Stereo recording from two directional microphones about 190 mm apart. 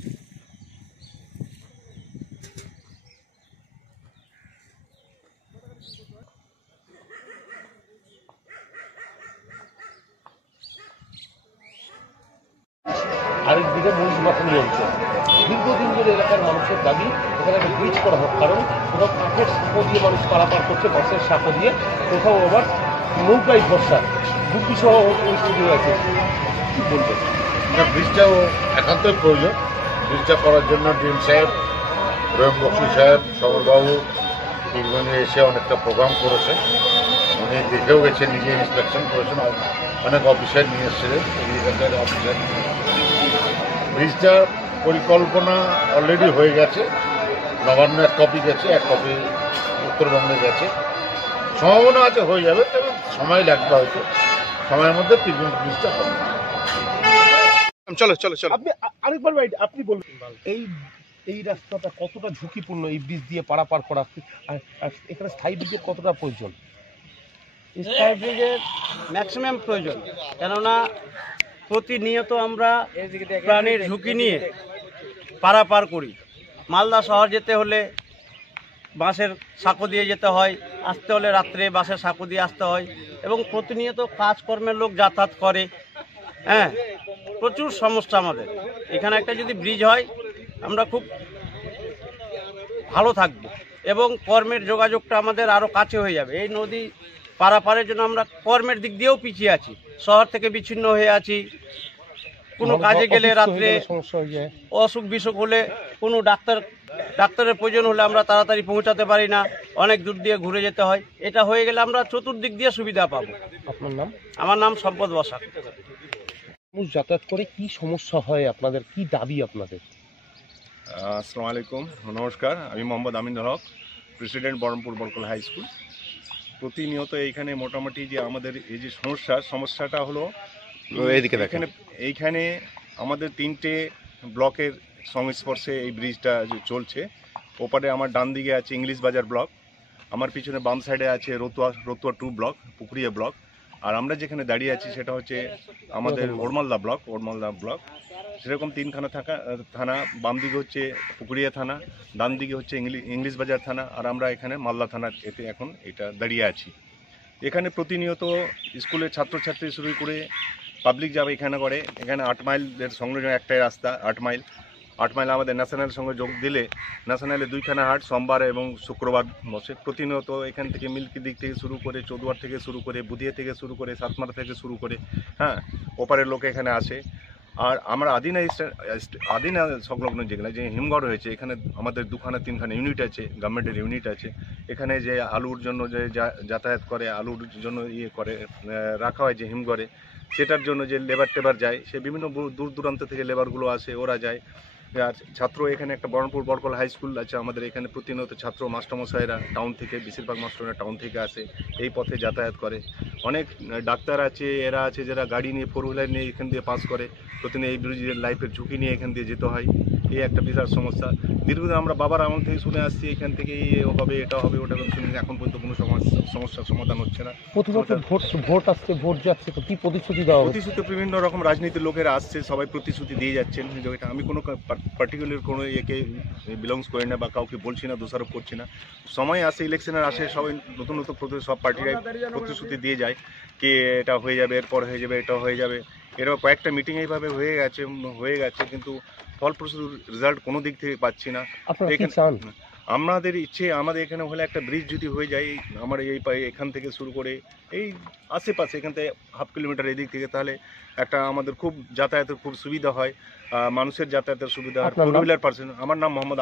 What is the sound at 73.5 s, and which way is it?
A man's voice, 5° left (ahead or behind).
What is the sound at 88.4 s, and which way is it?
A man's voice, 55° left (ahead or behind).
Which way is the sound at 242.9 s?
5° right (ahead or behind).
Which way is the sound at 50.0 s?
Centre (ahead or behind).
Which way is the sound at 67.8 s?
35° left (ahead or behind).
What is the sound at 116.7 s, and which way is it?
Speech, 55° left (ahead or behind).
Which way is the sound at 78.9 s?
5° left (ahead or behind).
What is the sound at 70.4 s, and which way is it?
A man's voice, centre (ahead or behind).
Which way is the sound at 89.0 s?
Centre (ahead or behind).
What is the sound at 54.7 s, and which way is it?
Speech, centre (ahead or behind).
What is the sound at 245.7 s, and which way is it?
Speech, 5° right (ahead or behind).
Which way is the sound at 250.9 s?
Centre (ahead or behind).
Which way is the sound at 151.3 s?
Centre (ahead or behind).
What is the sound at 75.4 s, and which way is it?
A man's voice, centre (ahead or behind).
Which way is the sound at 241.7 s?
40° left (ahead or behind).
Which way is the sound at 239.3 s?
Centre (ahead or behind).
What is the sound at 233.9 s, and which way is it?
Speech, centre (ahead or behind).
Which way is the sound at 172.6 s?
Centre (ahead or behind).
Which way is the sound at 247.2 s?
40° left (ahead or behind).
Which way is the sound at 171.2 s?
40° left (ahead or behind).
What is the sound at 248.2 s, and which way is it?
Speech, 5° left (ahead or behind).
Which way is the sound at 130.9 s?
5° right (ahead or behind).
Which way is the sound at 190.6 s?
Centre (ahead or behind).